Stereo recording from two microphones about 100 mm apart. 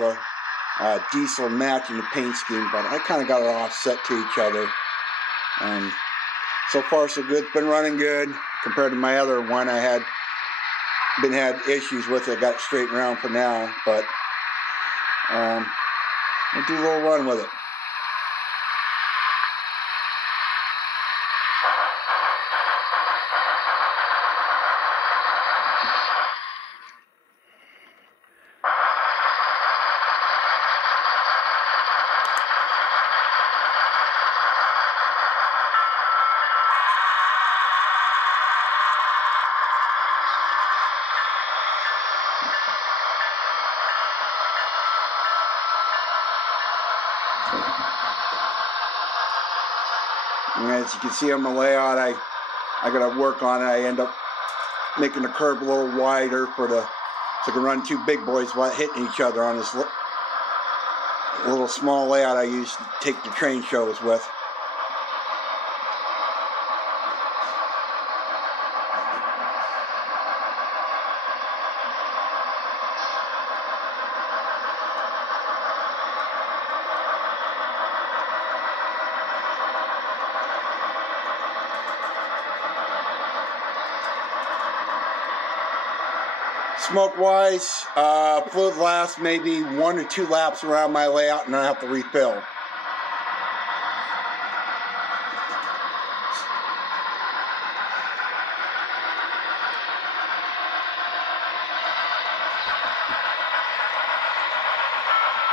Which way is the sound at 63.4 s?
Centre (ahead or behind).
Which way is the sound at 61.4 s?
5° left (ahead or behind).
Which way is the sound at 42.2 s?
40° right (ahead or behind).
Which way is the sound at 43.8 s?
15° right (ahead or behind).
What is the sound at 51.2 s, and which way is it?
Speech, 15° left (ahead or behind).